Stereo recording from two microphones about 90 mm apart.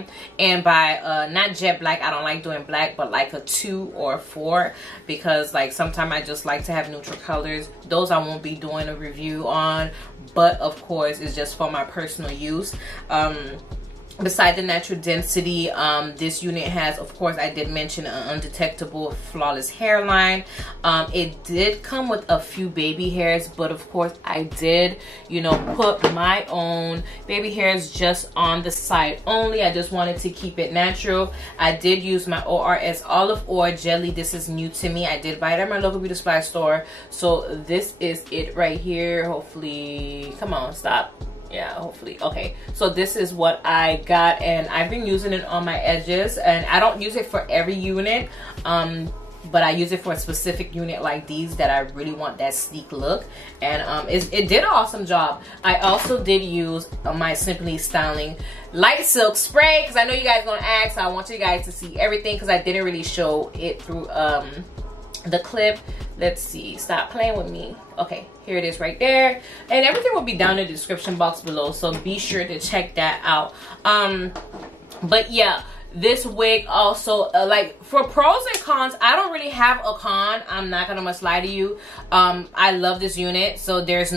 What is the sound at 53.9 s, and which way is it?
Speech, centre (ahead or behind).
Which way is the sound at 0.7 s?
5° right (ahead or behind).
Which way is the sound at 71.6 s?
5° left (ahead or behind).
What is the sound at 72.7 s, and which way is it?
Speech, 10° right (ahead or behind).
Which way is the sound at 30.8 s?
15° left (ahead or behind).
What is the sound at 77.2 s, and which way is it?
Speech, centre (ahead or behind).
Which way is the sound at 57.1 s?
Centre (ahead or behind).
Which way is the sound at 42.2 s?
Centre (ahead or behind).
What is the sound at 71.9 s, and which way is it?
Speech, 15° left (ahead or behind).